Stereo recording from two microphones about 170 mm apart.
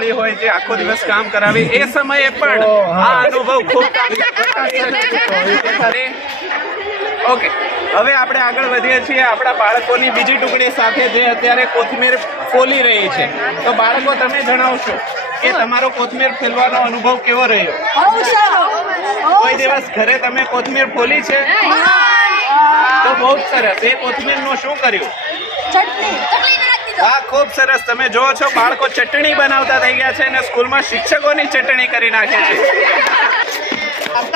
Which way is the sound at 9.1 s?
5° left (ahead or behind).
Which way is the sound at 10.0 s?
20° left (ahead or behind).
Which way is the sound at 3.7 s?
55° right (ahead or behind).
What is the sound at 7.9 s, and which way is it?
A man's voice, 15° left (ahead or behind).